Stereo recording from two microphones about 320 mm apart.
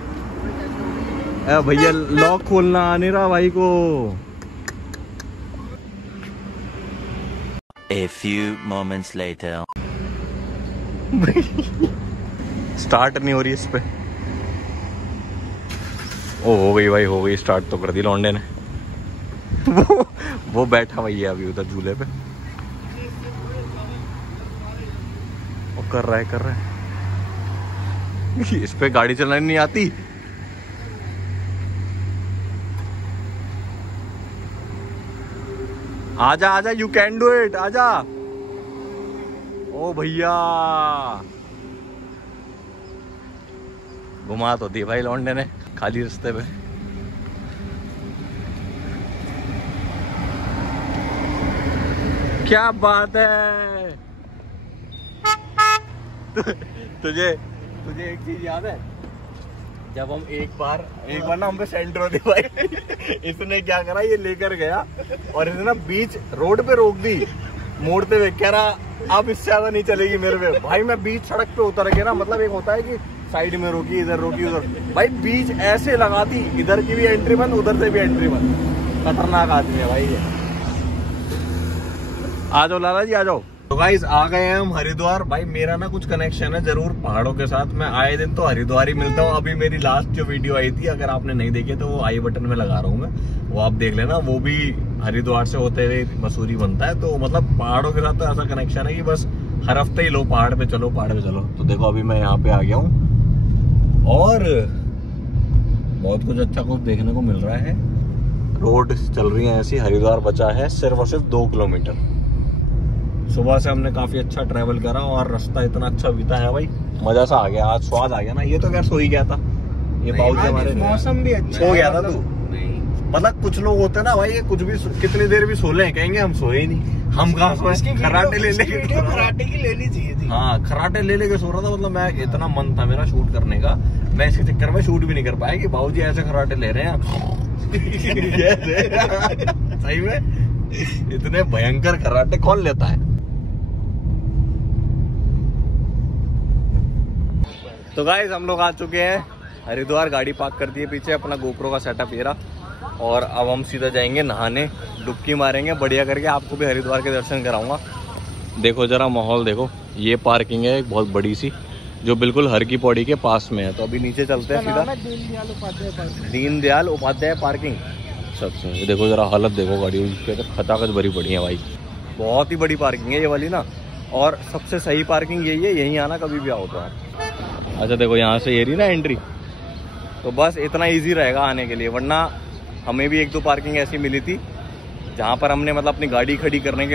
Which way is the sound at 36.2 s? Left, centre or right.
Centre.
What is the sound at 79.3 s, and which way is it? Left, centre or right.
Speech, centre.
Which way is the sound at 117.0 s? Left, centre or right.
Centre.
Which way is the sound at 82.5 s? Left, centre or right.
Centre.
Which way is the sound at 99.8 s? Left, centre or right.
Centre.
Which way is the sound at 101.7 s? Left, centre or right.
Right.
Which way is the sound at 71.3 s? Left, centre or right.
Centre.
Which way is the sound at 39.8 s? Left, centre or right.
Centre.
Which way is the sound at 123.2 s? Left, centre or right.
Centre.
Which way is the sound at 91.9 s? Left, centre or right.
Centre.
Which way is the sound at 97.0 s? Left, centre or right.
Centre.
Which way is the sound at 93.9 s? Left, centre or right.
Centre.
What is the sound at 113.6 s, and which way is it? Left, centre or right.
Speech, centre.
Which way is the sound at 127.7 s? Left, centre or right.
Centre.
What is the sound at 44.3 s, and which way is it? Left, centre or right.
Speech, centre.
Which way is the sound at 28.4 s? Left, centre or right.
Centre.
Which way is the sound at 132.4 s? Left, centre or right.
Centre.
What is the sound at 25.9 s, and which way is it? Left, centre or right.
Speech, centre.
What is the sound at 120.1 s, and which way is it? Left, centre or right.
Speech, centre.